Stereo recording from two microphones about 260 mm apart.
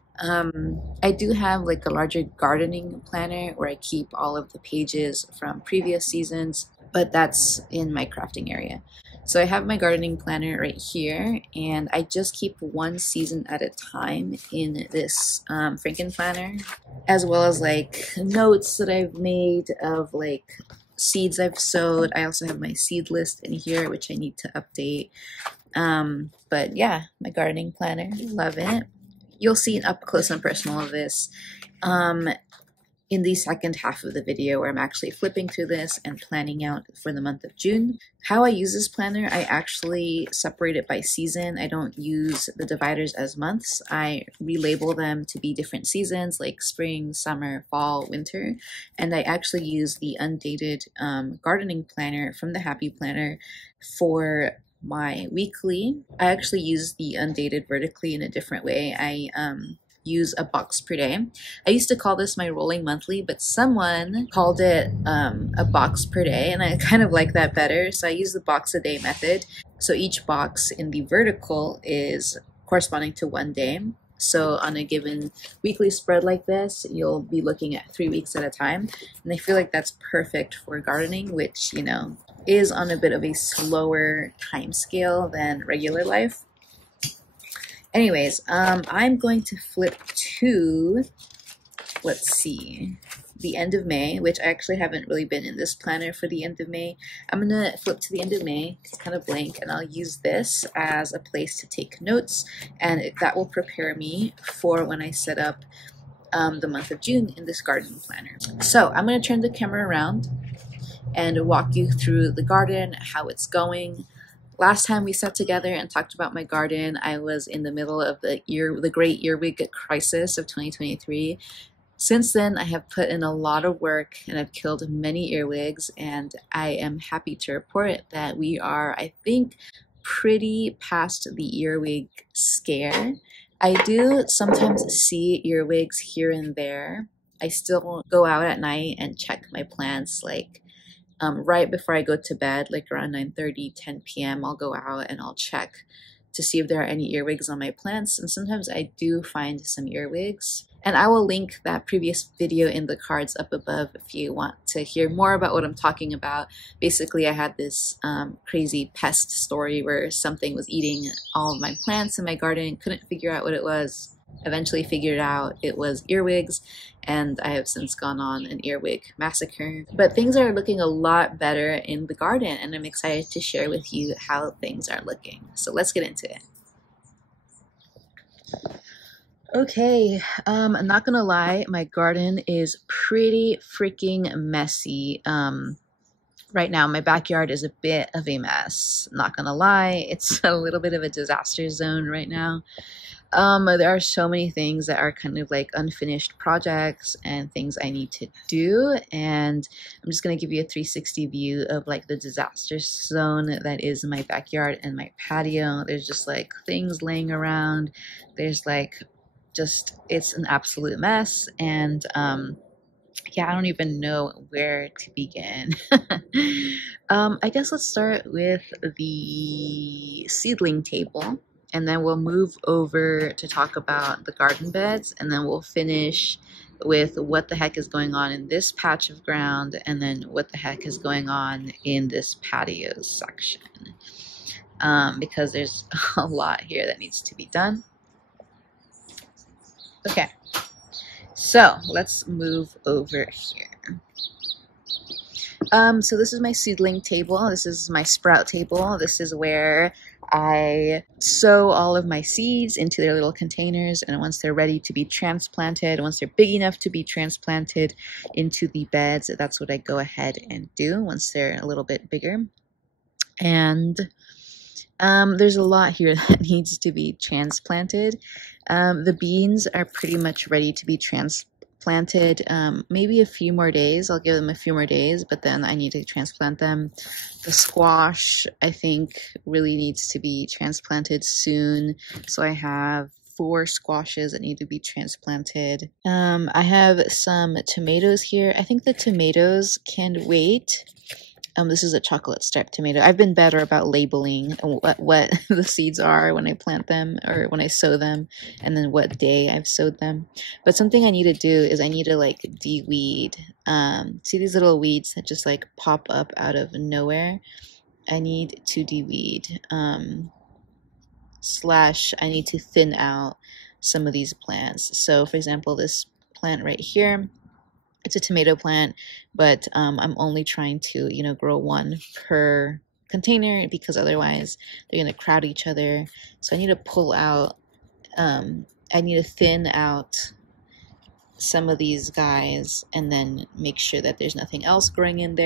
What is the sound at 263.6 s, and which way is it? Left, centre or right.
Speech, centre.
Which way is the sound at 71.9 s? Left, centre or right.
Centre.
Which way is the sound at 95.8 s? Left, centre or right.
Centre.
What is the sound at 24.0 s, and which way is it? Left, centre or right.
Speech, centre.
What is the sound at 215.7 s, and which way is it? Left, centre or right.
Speech, centre.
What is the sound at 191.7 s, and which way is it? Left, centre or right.
Speech, centre.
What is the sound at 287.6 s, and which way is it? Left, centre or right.
Speech, centre.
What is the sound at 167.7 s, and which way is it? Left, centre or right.
Speech, centre.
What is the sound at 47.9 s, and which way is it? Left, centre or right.
Speech, centre.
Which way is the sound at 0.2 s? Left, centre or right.
Centre.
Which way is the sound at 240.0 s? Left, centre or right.
Centre.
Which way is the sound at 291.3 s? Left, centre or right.
Centre.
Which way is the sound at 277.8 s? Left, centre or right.
Centre.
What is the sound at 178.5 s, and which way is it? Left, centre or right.
Dog, centre.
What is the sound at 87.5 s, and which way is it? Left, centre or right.
Speech, centre.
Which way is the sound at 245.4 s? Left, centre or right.
Centre.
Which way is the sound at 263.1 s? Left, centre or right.
Centre.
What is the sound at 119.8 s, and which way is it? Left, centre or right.
Speech, centre.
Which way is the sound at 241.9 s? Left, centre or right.
Centre.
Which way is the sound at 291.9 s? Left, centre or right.
Centre.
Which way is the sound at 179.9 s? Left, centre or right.
Centre.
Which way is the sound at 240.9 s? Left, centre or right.
Centre.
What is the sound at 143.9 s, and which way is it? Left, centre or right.
Speech, centre.